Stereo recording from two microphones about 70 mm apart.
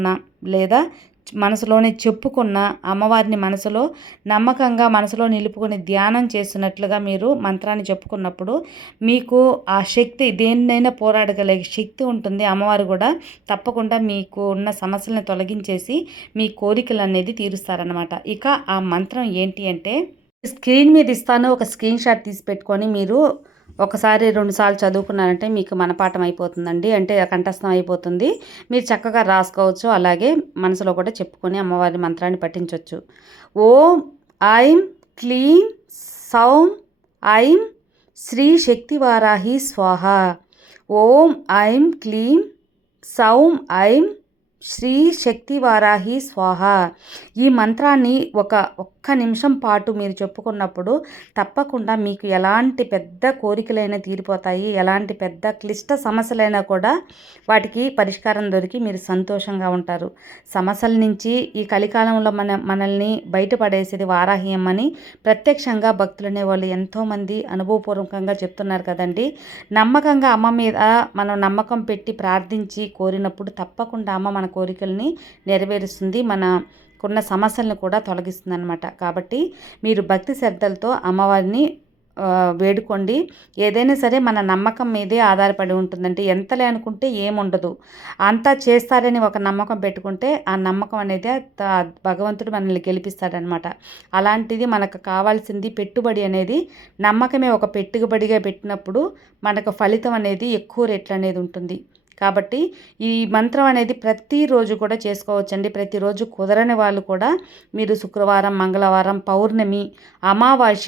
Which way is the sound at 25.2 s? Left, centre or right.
Right.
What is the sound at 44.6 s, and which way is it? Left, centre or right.
Speech, right.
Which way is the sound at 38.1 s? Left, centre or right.
Right.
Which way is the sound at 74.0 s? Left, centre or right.
Right.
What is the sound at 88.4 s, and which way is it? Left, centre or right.
A woman's voice, right.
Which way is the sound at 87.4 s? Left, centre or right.
Right.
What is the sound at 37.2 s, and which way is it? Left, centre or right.
Speech, right.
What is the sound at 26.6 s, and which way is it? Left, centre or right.
A woman's voice, right.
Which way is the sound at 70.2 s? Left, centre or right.
Right.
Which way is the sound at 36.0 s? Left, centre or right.
Right.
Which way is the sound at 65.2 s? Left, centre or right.
Right.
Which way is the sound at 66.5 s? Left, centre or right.
Right.